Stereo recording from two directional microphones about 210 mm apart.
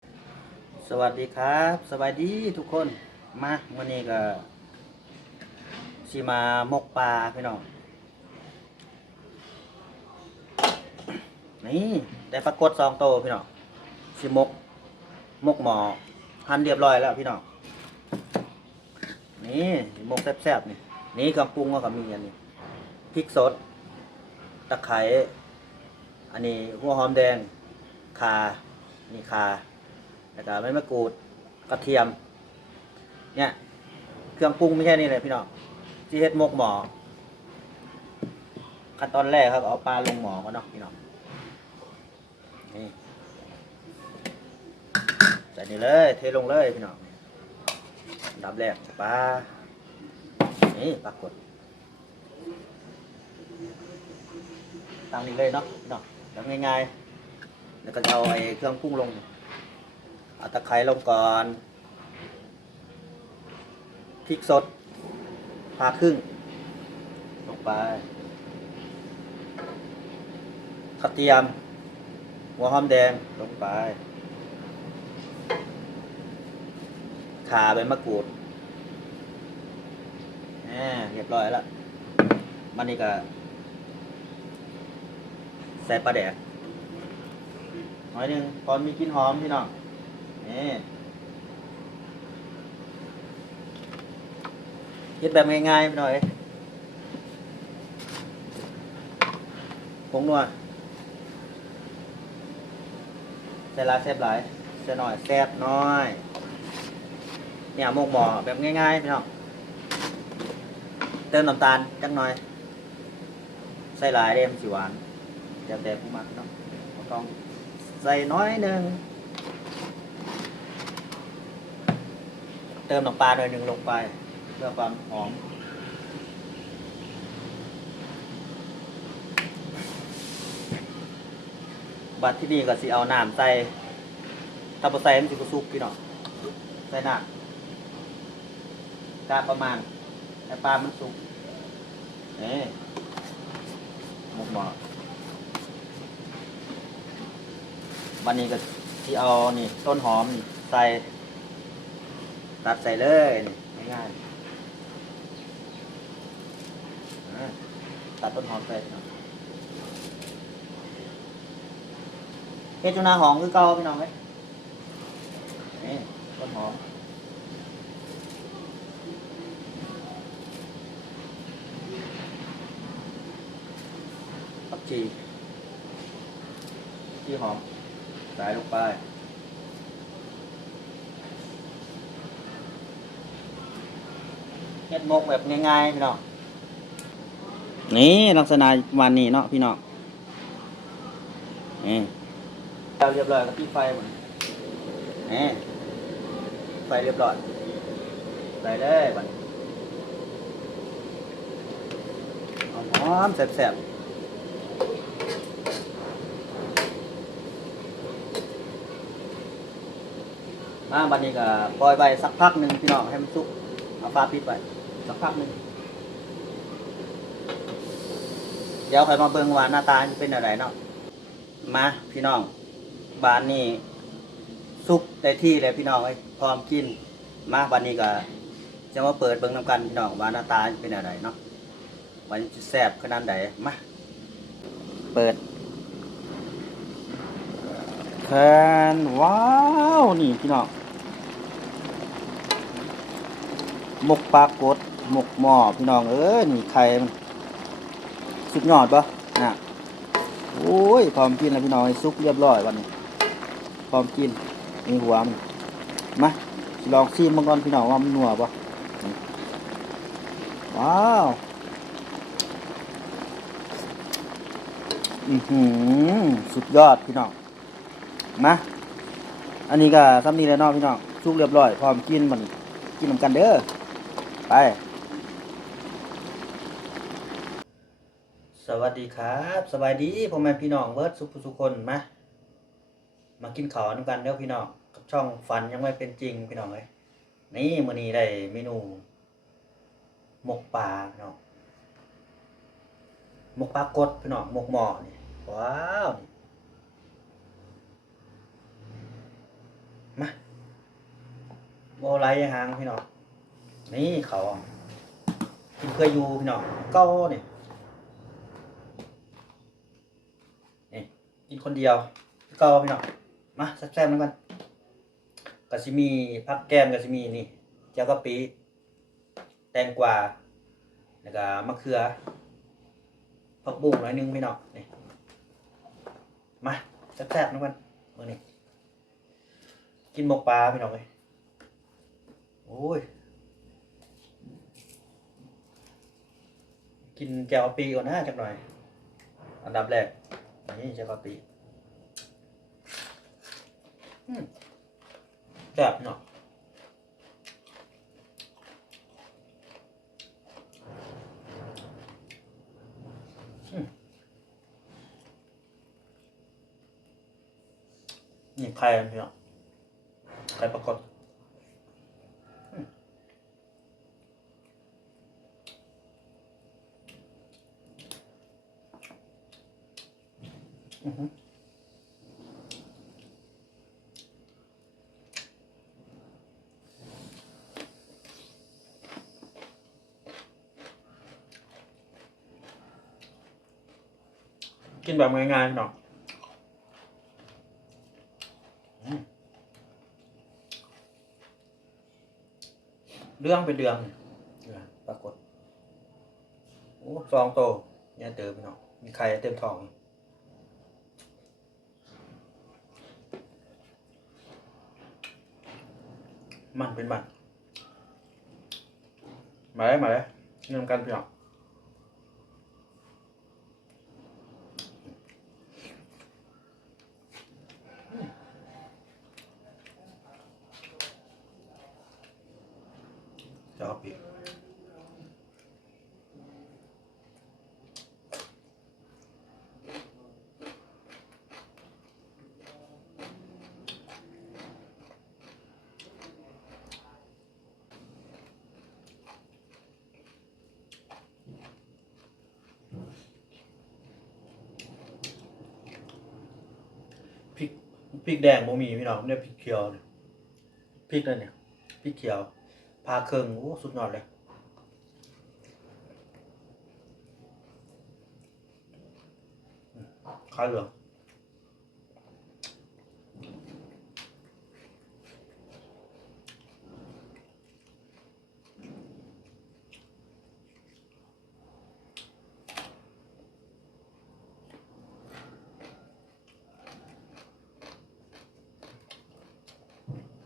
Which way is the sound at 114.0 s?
10° right (ahead or behind).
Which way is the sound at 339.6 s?
5° right (ahead or behind).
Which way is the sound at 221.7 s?
10° right (ahead or behind).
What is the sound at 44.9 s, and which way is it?
Burping, 10° left (ahead or behind).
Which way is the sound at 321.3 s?
Centre (ahead or behind).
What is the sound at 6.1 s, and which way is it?
Speech, 5° right (ahead or behind).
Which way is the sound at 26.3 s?
10° right (ahead or behind).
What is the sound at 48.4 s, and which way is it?
Speech, 10° right (ahead or behind).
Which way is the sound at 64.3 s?
15° right (ahead or behind).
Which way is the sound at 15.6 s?
10° right (ahead or behind).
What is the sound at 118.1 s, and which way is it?
Speech, 10° right (ahead or behind).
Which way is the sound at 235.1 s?
10° left (ahead or behind).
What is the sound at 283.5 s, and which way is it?
Speech, centre (ahead or behind).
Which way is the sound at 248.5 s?
10° left (ahead or behind).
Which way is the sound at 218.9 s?
15° right (ahead or behind).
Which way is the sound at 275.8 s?
Centre (ahead or behind).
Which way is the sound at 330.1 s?
Centre (ahead or behind).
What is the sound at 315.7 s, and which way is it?
Speech, centre (ahead or behind).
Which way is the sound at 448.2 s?
5° right (ahead or behind).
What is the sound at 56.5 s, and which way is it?
Speech, 10° right (ahead or behind).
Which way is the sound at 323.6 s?
Centre (ahead or behind).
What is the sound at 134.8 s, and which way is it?
Speech, 10° right (ahead or behind).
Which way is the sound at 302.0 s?
Centre (ahead or behind).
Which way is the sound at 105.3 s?
10° right (ahead or behind).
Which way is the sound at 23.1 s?
10° right (ahead or behind).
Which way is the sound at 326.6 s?
Centre (ahead or behind).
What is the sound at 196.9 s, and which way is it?
Speech, 15° right (ahead or behind).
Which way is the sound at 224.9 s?
15° right (ahead or behind).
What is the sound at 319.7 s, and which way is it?
Speech, centre (ahead or behind).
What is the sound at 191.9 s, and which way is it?
Speech, 30° left (ahead or behind).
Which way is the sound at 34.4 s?
10° right (ahead or behind).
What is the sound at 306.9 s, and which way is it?
Speech, centre (ahead or behind).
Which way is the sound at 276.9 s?
Centre (ahead or behind).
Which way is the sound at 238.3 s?
10° left (ahead or behind).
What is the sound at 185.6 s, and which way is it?
Speech, 10° right (ahead or behind).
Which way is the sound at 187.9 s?
30° left (ahead or behind).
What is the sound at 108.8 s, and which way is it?
Speech, 5° right (ahead or behind).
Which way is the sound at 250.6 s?
10° left (ahead or behind).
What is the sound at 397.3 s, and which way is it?
Speech, 5° left (ahead or behind).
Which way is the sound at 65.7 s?
15° right (ahead or behind).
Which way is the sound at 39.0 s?
5° right (ahead or behind).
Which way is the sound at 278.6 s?
Centre (ahead or behind).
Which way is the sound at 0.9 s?
10° right (ahead or behind).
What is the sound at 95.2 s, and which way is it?
Speech, 10° right (ahead or behind).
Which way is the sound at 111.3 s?
15° right (ahead or behind).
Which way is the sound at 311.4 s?
Centre (ahead or behind).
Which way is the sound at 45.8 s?
Centre (ahead or behind).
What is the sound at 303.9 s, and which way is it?
Speech, 5° right (ahead or behind).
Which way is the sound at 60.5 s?
15° right (ahead or behind).